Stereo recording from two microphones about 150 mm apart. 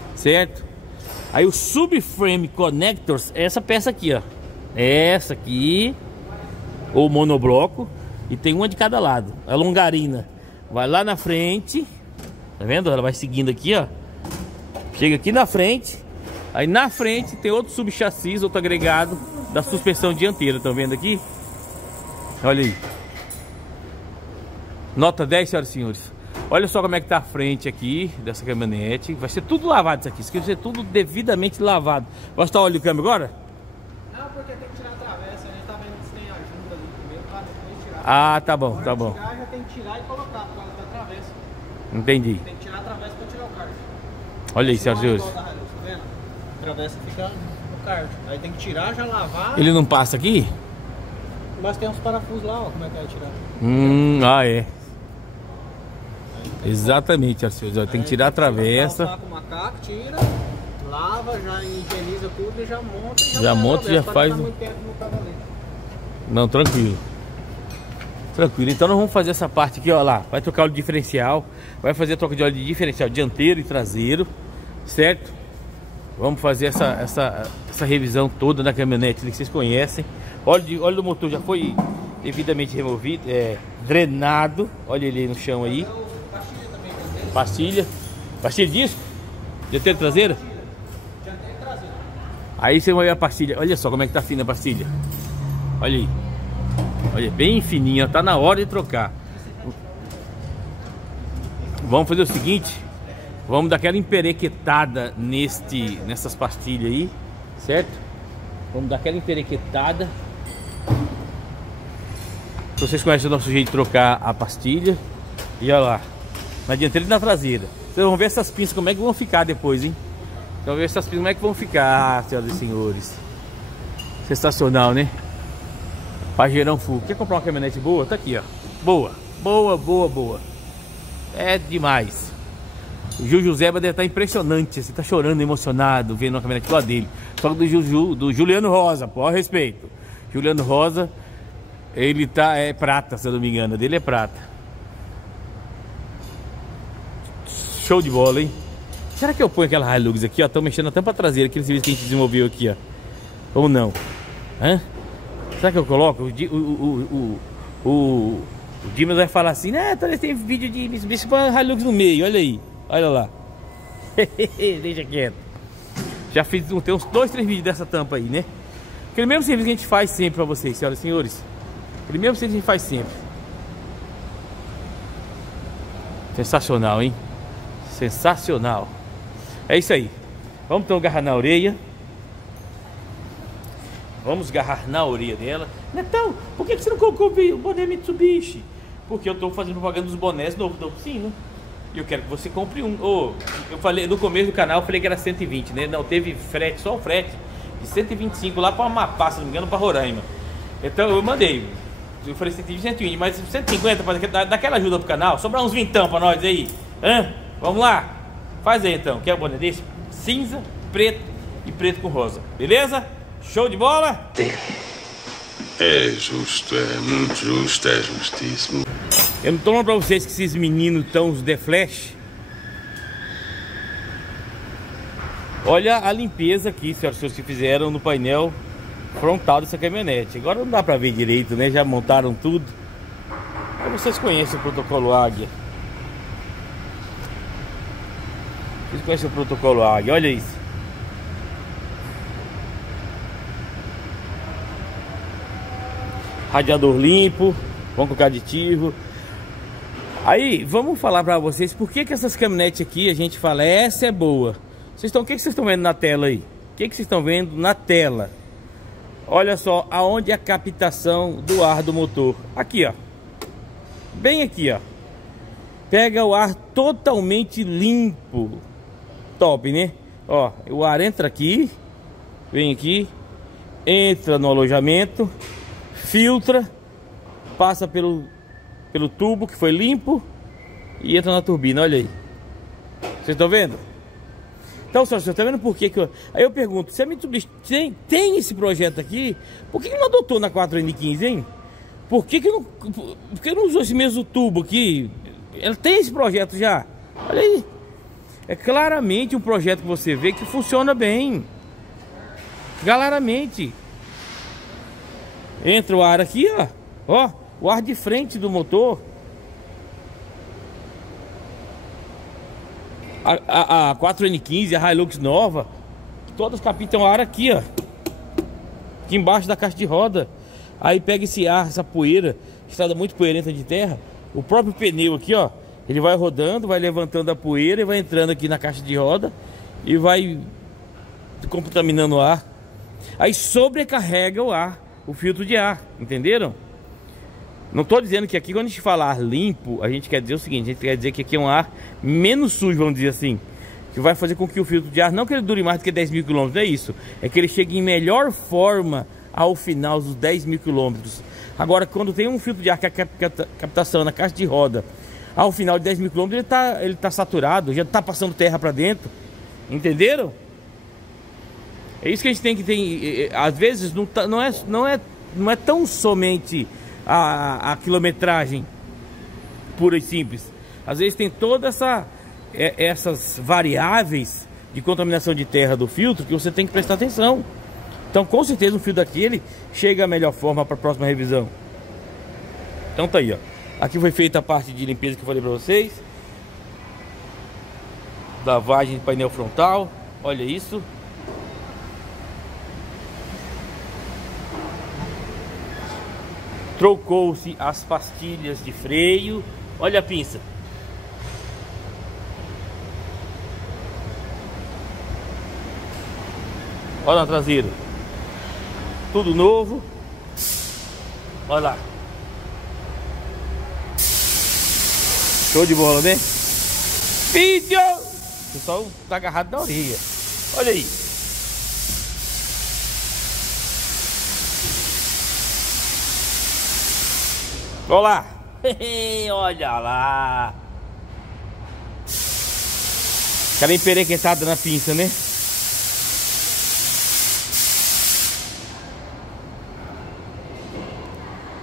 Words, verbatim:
certo? Aí o Subframe Connectors é essa peça aqui, ó. Essa aqui, ou monobloco, e tem uma de cada lado. A longarina vai lá na frente, tá vendo? Ela vai seguindo aqui, ó. Chega aqui na frente. Aí na frente tem outro subchassis, outro agregado da suspensão dianteira, estão vendo aqui? Olha aí. Nota dez, senhoras e senhores. Olha só como é que tá a frente aqui dessa caminhonete. Vai ser tudo lavado isso aqui. Isso aqui vai ser tudo devidamente lavado. Posso estar olhando o câmbio agora? Não, porque tem que tirar a travessa. A gente tá vendo se tem ajuda ali primeiro pra depois tirar. Ah, tá bom, tá bom. Tirar, já tem que tirar e colocar por causa da travessa. Entendi. Tem que tirar a travessa pra tirar o card. Olha aí, senhoras e senhores. Tá vendo? A travessa fica no card. Aí tem que tirar, já lavar. Ele não passa aqui? Mas tem uns parafusos lá, ó. Como é que vai tirar? Hum, ah, é. Exatamente, senhores. Tem que tirar a travessa. Com macaco, tira, lava, já higieniza tudo e já monta. E já já monta e já faz. Muito tempo no Não, tranquilo. Tranquilo. Então nós vamos fazer essa parte aqui, ó lá. Vai trocar o diferencial. Vai fazer a troca de óleo de diferencial dianteiro e traseiro. Certo? Vamos fazer essa, essa, essa revisão toda na caminhonete que vocês conhecem. Óleo, de, óleo do motor já foi devidamente removido, é, drenado. Olha ele aí no chão aí. Pastilha, pastilha de disco? Dianteira traseira? Dianteira traseira. Aí você vai ver a pastilha. Olha só como é que tá fina a pastilha. Olha aí. Olha, bem fininha. Tá na hora de trocar. Vamos fazer o seguinte. Vamos dar aquela emperequetada neste, nessas pastilhas aí. Certo? Vamos dar aquela emperequetada. Vocês conhecem o nosso jeito de trocar a pastilha. E olha lá. Na dianteira e na traseira. Vocês vão ver essas pinças como é que vão ficar depois, hein? Então ver essas pinças como é que vão ficar, senhoras e senhores. Sensacional, né? Pajeirão Full. Quer comprar uma caminhonete boa? Tá aqui, ó. Boa, boa, boa, boa. É demais. O Juju Zeba deve estar impressionante. Você tá chorando, emocionado, vendo uma caminhonete igual a dele. Só que do Juju, do Juliano Rosa, pô, a respeito. Juliano Rosa, ele tá, é prata, se eu não me engano. Dele é prata. Show de bola, hein? Será que eu ponho aquela Hilux aqui, ó? Tô mexendo a tampa traseira, aquele serviço que a gente desenvolveu aqui, ó. Ou não? Hã? Será que eu coloco? O, o, o, o, o, o Dimas vai falar assim, né? Talvez tem vídeo de Mitsubishi com a Hilux no meio, olha aí. Olha lá. Deixa quieto. Já fiz tem uns dois, três vídeos dessa tampa aí, né? Aquele mesmo serviço que a gente faz sempre pra vocês, senhoras e senhores. Aquele mesmo serviço que a gente faz sempre. Sensacional, hein? Sensacional. É isso aí. Vamos então agarrar na orelha. Vamos agarrar na orelha dela. Netão, por que você não colocou o boné Mitsubishi? Porque eu estou fazendo propaganda dos bonés novos da oficina. E eu quero que você compre um. Oh, eu falei no começo do canal, eu falei que era cento e vinte, né? Não, teve frete, só o frete de cento e vinte e cinco lá para Amapá, se não me engano, para Roraima. Então eu mandei. Eu falei cento e vinte, cento e vinte, mas cento e cinquenta para dar daquela ajuda pro canal. Sobrar uns vintão para nós aí. Hã? Vamos lá? Faz aí então. Quer o boné desse? Cinza, preto e preto com rosa. Beleza? Show de bola? É justo, é muito justo, é justíssimo. Eu não tô falando pra vocês que esses meninos estão os The Flash. Olha a limpeza aqui, senhoras e senhores, que fizeram no painel frontal dessa caminhonete. Agora não dá pra ver direito, né? Já montaram tudo. Como vocês conhecem o protocolo Águia? Vocês conhecem o protocolo Águia? Olha isso. Radiador limpo, banco aditivo. Aí, vamos falar pra vocês por que que essas caminhonetes aqui, a gente fala, essa é boa. Vocês estão, o que que vocês estão vendo na tela aí? O que que vocês estão vendo na tela? Olha só aonde é a captação do ar do motor. Aqui, ó. Bem aqui, ó. Pega o ar totalmente limpo. Top, né? Ó, o ar entra aqui. Vem aqui. Entra no alojamento. Filtra. Passa pelo, pelo tubo que foi limpo. E entra na turbina, olha aí. Vocês estão vendo? Então, senhor, você está vendo por que que eu... Aí eu pergunto, se a Mitsubishi tem, tem esse projeto aqui, por que que não adotou na quatro N quinze, hein? Por que que não, por que não usou esse mesmo tubo aqui? Ela tem esse projeto já. Olha aí. É claramente um projeto que você vê que funciona bem. Claramente. Entra o ar aqui, ó. Ó, o ar de frente do motor. A, a, a quatro N quinze, a Hilux nova, todas captam ar aqui, ó. Aqui embaixo da caixa de roda. Aí pega esse ar, essa poeira, estrada muito poeirenta de terra. O próprio pneu aqui, ó, ele vai rodando, vai levantando a poeira e vai entrando aqui na caixa de roda e vai contaminando o ar. Aí sobrecarrega o ar, o filtro de ar, entenderam? Não estou dizendo que aqui, quando a gente fala ar limpo, a gente quer dizer o seguinte: a gente quer dizer que aqui é um ar menos sujo, vamos dizer assim, que vai fazer com que o filtro de ar, não que ele dure mais do que dez mil quilômetros, não é isso, é que ele chegue em melhor forma ao final dos dez mil quilômetros. Agora, quando tem um filtro de ar que é captação na caixa de roda, ao final de dez mil quilômetros, ele está ele tá saturado, já está passando terra para dentro, entenderam? É isso que a gente tem que ter. Às vezes não, tá, não, é, não, é, não é tão somente A, a quilometragem pura e simples. Às vezes tem todas essa, é, essas variáveis de contaminação de terra do filtro que você tem que prestar atenção. Então, com certeza, o filtro daquele chega a melhor forma para a próxima revisão. Então tá aí, ó. Aqui foi feita a parte de limpeza que eu falei para vocês. Lavagem de painel frontal. Olha isso. Trocou-se as pastilhas de freio. Olha a pinça. Olha na traseira. Tudo novo. Olha lá. Show de bola, né? Vídeo! O pessoal tá agarrado na orelha. Olha aí. Olha lá. Olha lá. Aquela emperequetada na pinça, né?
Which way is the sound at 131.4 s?
10° left (ahead or behind).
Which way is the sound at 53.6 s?
Centre (ahead or behind).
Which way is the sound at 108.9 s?
40° right (ahead or behind).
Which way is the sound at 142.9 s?
25° left (ahead or behind).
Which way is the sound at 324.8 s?
35° left (ahead or behind).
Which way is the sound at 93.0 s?
15° left (ahead or behind).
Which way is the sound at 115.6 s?
5° right (ahead or behind).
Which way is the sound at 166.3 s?
5° left (ahead or behind).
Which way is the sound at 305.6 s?
40° left (ahead or behind).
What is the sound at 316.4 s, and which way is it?
A man's voice, 40° left (ahead or behind).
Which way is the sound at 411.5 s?
5° right (ahead or behind).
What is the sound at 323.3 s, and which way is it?
A man's voice, 55° left (ahead or behind).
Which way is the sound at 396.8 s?
10° right (ahead or behind).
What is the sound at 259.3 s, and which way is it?
A man's voice, 15° left (ahead or behind).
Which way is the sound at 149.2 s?
25° left (ahead or behind).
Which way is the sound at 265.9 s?
20° left (ahead or behind).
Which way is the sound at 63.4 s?
35° left (ahead or behind).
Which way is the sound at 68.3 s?
20° left (ahead or behind).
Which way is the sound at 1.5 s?
45° left (ahead or behind).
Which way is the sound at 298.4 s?
15° left (ahead or behind).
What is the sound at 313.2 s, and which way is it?
A man's voice, 40° left (ahead or behind).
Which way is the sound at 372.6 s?
10° left (ahead or behind).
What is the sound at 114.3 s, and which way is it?
Speech, 30° right (ahead or behind).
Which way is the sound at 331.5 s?
35° left (ahead or behind).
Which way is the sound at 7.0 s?
10° right (ahead or behind).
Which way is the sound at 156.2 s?
10° left (ahead or behind).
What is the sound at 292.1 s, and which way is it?
Speech, 35° left (ahead or behind).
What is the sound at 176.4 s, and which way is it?
Speech, centre (ahead or behind).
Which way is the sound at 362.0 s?
5° left (ahead or behind).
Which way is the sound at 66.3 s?
30° left (ahead or behind).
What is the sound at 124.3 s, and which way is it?
Speech, 20° right (ahead or behind).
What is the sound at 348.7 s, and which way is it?
A man's voice, 10° left (ahead or behind).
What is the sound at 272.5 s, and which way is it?
A man's voice, 35° left (ahead or behind).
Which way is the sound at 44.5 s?
5° left (ahead or behind).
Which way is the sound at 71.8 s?
Centre (ahead or behind).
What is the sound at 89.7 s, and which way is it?
A man's voice, 40° left (ahead or behind).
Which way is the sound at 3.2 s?
5° left (ahead or behind).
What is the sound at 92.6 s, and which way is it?
Speech, 20° left (ahead or behind).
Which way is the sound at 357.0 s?
5° left (ahead or behind).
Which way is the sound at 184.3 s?
Centre (ahead or behind).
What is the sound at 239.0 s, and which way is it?
Speech, 25° left (ahead or behind).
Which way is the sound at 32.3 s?
40° left (ahead or behind).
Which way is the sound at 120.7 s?
5° right (ahead or behind).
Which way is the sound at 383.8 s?
25° left (ahead or behind).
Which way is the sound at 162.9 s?
45° left (ahead or behind).